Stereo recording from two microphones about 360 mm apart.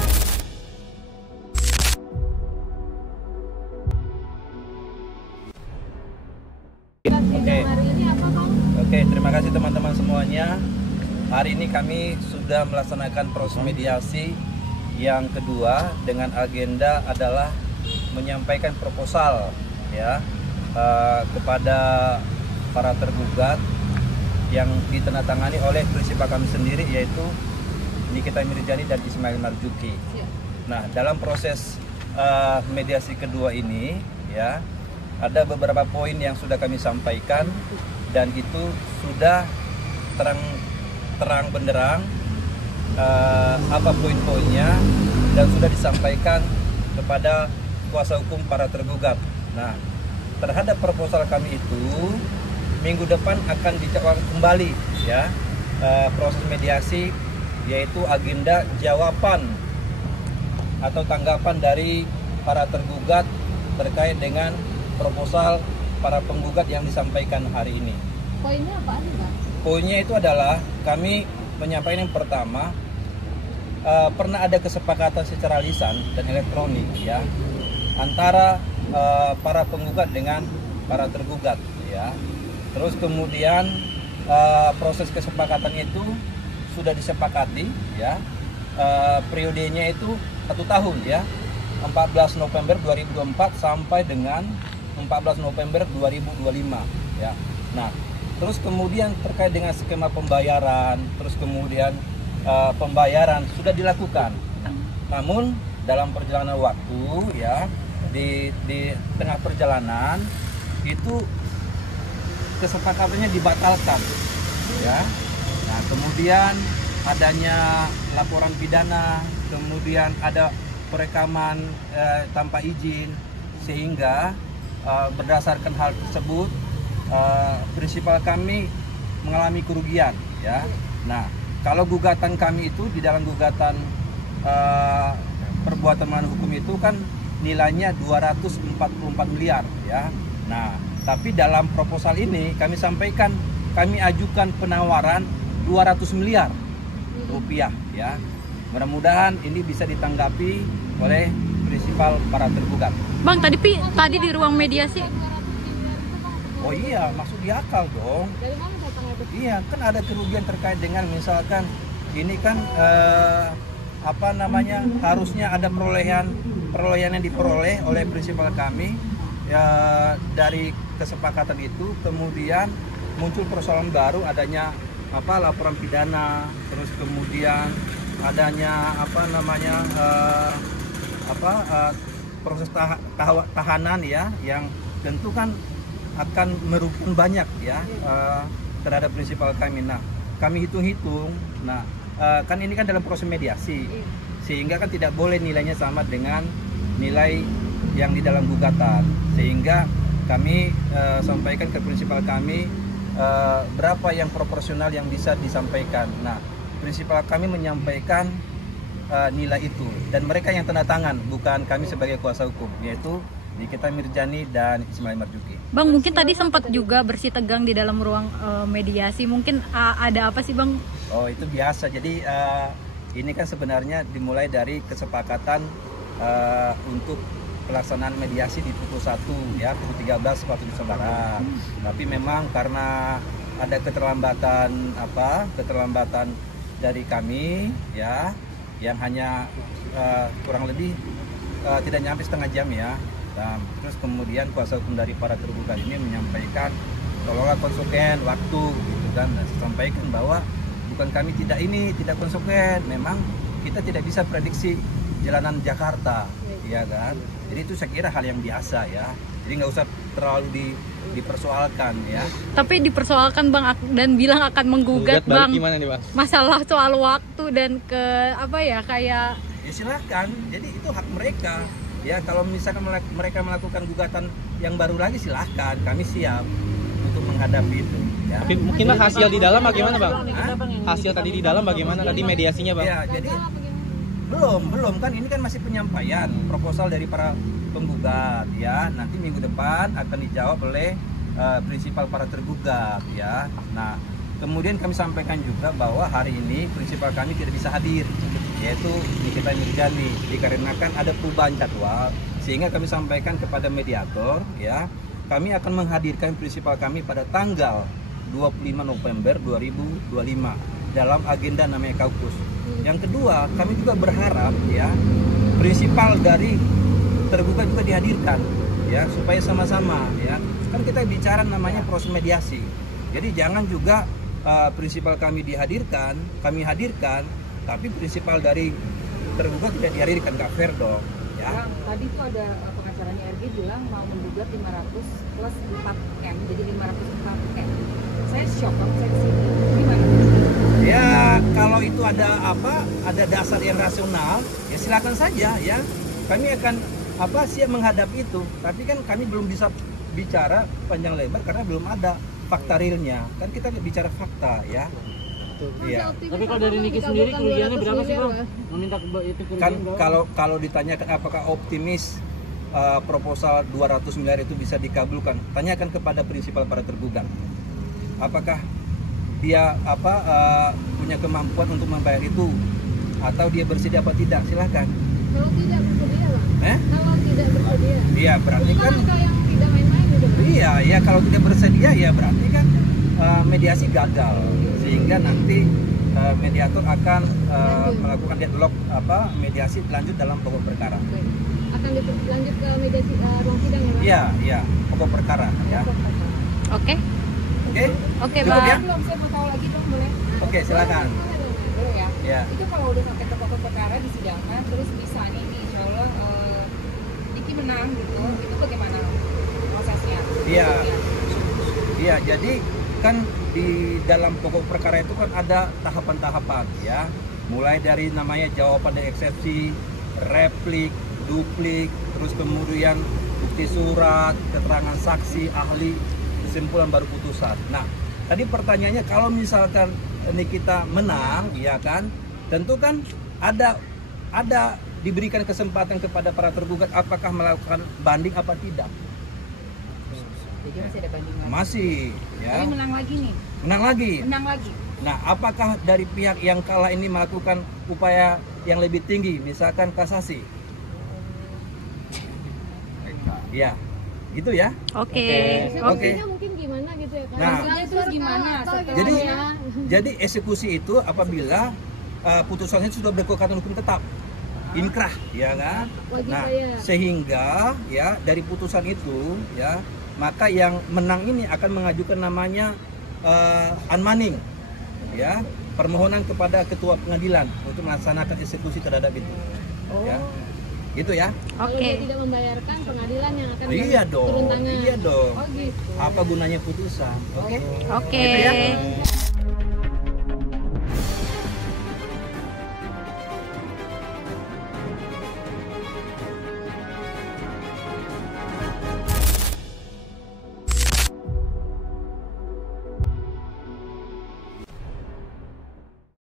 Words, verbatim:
Oke, oke, terima kasih teman-teman semuanya. Hari ini kami sudah melaksanakan proses mediasi yang kedua dengan agenda adalah menyampaikan proposal ya uh, kepada para tergugat yang ditandatangani oleh prinsipal kami sendiri, yaitu Nikita Mirzani dan Ismail Marzuki. Nah, dalam proses uh, mediasi kedua ini ya ada beberapa poin yang sudah kami sampaikan dan itu sudah terang terang benderang uh, apa poin-poinnya dan sudah disampaikan kepada kuasa hukum para tergugat. Nah, terhadap proposal kami itu minggu depan akan dijawab kembali ya uh, proses mediasi, yaitu agenda jawaban atau tanggapan dari para tergugat terkait dengan proposal para penggugat yang disampaikan hari ini. Poinnya apa nih, Pak? Poinnya itu adalah kami menyampaikan yang pertama, uh, pernah ada kesepakatan secara lisan dan elektronik ya antara uh, para penggugat dengan para tergugat ya. Terus kemudian uh, proses kesepakatan itu sudah disepakati ya, uh, periodenya itu satu tahun ya, empat belas November dua ribu dua puluh empat sampai dengan empat belas November dua ribu dua puluh lima ya. Nah, terus kemudian terkait dengan skema pembayaran, terus kemudian uh, pembayaran sudah dilakukan. Namun dalam perjalanan waktu ya, di di tengah perjalanan itu kesepakatannya dibatalkan ya. Nah, kemudian adanya laporan pidana, kemudian ada perekaman eh, tanpa izin, sehingga eh, berdasarkan hal tersebut eh, prinsipal kami mengalami kerugian ya. Nah, kalau gugatan kami itu di dalam gugatan eh, perbuatan melawan hukum itu kan nilainya dua ratus empat puluh empat miliar ya. Nah, tapi dalam proposal ini kami sampaikan kami ajukan penawaran dua ratus miliar rupiah ya. Mudah-mudahan ini bisa ditanggapi oleh prinsipal para tergugat. Bang, tadi pi, tadi di ruang mediasi. Oh iya, maksud diakal dong. Dari mana datangnya? Iya, kan ada kerugian terkait dengan misalkan ini kan eh, apa namanya, harusnya ada perolehan perolehan yang diperoleh oleh prinsipal kami ya, dari kesepakatan itu, kemudian muncul persoalan baru, adanya apa laporan pidana, terus kemudian adanya apa namanya uh, apa uh, proses tah tah tahanan ya, yang tentu kan akan merugikan banyak ya uh, terhadap prinsipal kami. Nah, kami hitung-hitung, nah uh, kan ini kan dalam proses mediasi, sehingga kan tidak boleh nilainya sama dengan nilai yang di dalam gugatan, sehingga kami uh, sampaikan ke prinsipal kami uh, berapa yang proporsional yang bisa disampaikan. Nah, prinsipal kami menyampaikan uh, nilai itu, dan mereka yang tanda tangan, bukan kami sebagai kuasa hukum, yaitu Nikita Mirzani dan Ismail Marzuki. Bang, mungkin tadi sempat juga bersih tegang di dalam ruang uh, mediasi, mungkin uh, ada apa sih Bang? Oh, itu biasa. Jadi uh, ini kan sebenarnya dimulai dari kesepakatan uh, untuk pelaksanaan mediasi di pukul satu ya, pukul tiga belas waktu Indonesia Barat. Tapi memang karena ada keterlambatan apa keterlambatan dari kami ya, yang hanya uh, kurang lebih uh, tidak nyampe setengah jam ya. Dan terus kemudian kuasa hukum dari para tergugat ini menyampaikan tolonglah konsekuen waktu gitu kan. Nah, saya sampaikan bahwa bukan kami tidak ini tidak konsekuen, memang kita tidak bisa prediksi jalanan Jakarta ya kan. Jadi itu saya kira hal yang biasa ya, jadi nggak usah terlalu di dipersoalkan ya. Tapi dipersoalkan Bang dan bilang akan menggugat Bang. Gimana nih Bang? Masalah soal waktu dan ke apa ya kayak ya silakan. Jadi itu hak mereka. Ya kalau misalkan mereka melakukan gugatan yang baru lagi silahkan. Kami siap untuk menghadapi itu. Ya. Tapi mungkin Bang hasil di dalam bagaimana Bang? Hah? Hasil tadi di dalam bagaimana tadi mediasinya Bang? Ya jadi belum belum kan ini kan masih penyampaian proposal dari para penggugat ya. Nanti minggu depan akan dijawab oleh uh, prinsipal para tergugat ya. Nah kemudian kami sampaikan juga bahwa hari ini prinsipal kami tidak bisa hadir, yaitu Nikita Mirzani, dikarenakan ada perubahan jadwal, sehingga kami sampaikan kepada mediator ya, kami akan menghadirkan prinsipal kami pada tanggal dua puluh lima November dua ribu dua puluh lima dalam agenda namanya kaukus. Yang kedua, kami juga berharap ya prinsipal dari tergugat juga dihadirkan ya, supaya sama-sama ya, kan kita bicara namanya proses mediasi. Jadi jangan juga uh, prinsipal kami dihadirkan, kami hadirkan, tapi prinsipal dari tergugat tidak dihadirkan, nggak fair dong ya. Bang, tadi tuh ada uh, pengacaranya R G bilang mau menggugat lima ratus plus empat M, jadi lima ratus empat M. Saya shock kalau saya kesini, gimana? Ya kalau itu ada apa, ada dasar yang rasional, ya silakan saja ya. Kami akan apa siap menghadapi itu, tapi kan kami belum bisa bicara panjang lebar karena belum ada fakta realnya. Kan kita bicara fakta ya. Iya. Tapi kalau dari Niki sendiri kerugiannya berapa sih Bang? Meminta itu kerugian kan berapa? Kalau kalau ditanyakan apakah optimis uh, proposal dua ratus miliar itu bisa dikabulkan, tanyakan kepada prinsipal para tergugat. Apakah dia apa uh, punya kemampuan untuk membayar itu atau dia bersedia apa tidak? Silahkan. Kalau tidak bersedia lah. Eh? Kalau tidak bersedia. Iya berarti kan. Yang tidak main-main gitu. Iya ya kalau tidak bersedia ya berarti kan uh, mediasi gagal, sehingga nanti uh, mediator akan uh, melakukan deadlock apa mediasi lanjut dalam pokok perkara. Oke. Akan lanjut ke mediasi uh, ruang sidang ya? Iya iya pokok perkara ya. Oke. Oke, oke Bang. Ya? Belum, saya mau tahu lagi dong, boleh? Oke, silakan. Boleh ya? Ya. Itu kalau udah sampai ke pokok perkara disidangkan, terus bisa nih, insya Allah uh, Diki menang gitu, itu bagaimana prosesnya? Iya. Iya, jadi kan di dalam pokok perkara itu kan ada tahapan-tahapan ya. Mulai dari namanya jawaban dan eksepsi, replik, duplik, terus kemudian bukti surat, keterangan saksi, ahli, kesimpulan baru putusan. Nah, tadi pertanyaannya kalau misalkan Nikita menang, ya kan, tentu kan ada ada diberikan kesempatan kepada para tergugat apakah melakukan banding apa tidak. Jadi masih ada banding lagi. Masih, ya. Tapi menang lagi nih. Menang lagi. Menang lagi. Nah, apakah dari pihak yang kalah ini melakukan upaya yang lebih tinggi, misalkan kasasi? Ya. Gitu ya. Oke. Okay. Oke. Okay. Mungkin gimana gitu ya kan. Nah, terus gimana? Jadi jadi eksekusi itu apabila uh, putusannya sudah berkekuatan hukum tetap. Inkrah, ya kan? Nah, sehingga ya dari putusan itu ya, maka yang menang ini akan mengajukan namanya uh, unmanning. Ya, permohonan kepada ketua pengadilan untuk melaksanakan eksekusi terhadap itu. Oh. Ya. Gitu ya. Oke. Okay. Kalau tidak membayarkan, pengadilan yang akan iya dong, turun tangan. Iya dong. Oh gitu. Apa gunanya putusan? Oke. Okay? Oke. Okay. Gitu ya.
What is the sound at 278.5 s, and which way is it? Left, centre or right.
Speech, centre.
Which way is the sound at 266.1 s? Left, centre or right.
Centre.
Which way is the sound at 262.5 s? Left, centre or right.
Centre.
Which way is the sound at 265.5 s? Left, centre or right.
Centre.